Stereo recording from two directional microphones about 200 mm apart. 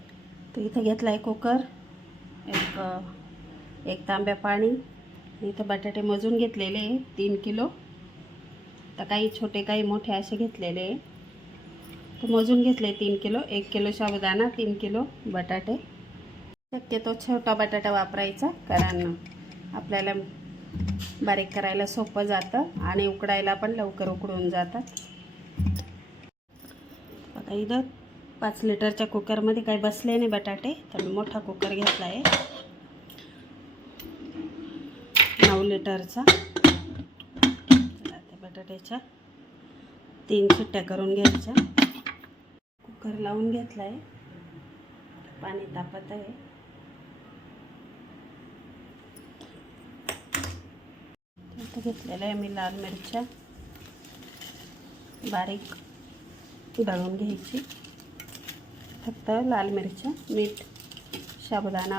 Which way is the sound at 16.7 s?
20° right (ahead or behind).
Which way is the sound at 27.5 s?
Centre (ahead or behind).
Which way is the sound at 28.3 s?
10° left (ahead or behind).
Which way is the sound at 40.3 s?
5° right (ahead or behind).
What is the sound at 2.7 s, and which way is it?
A woman's voice, 5° right (ahead or behind).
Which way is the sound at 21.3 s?
15° right (ahead or behind).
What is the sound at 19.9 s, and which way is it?
A woman's voice, 15° right (ahead or behind).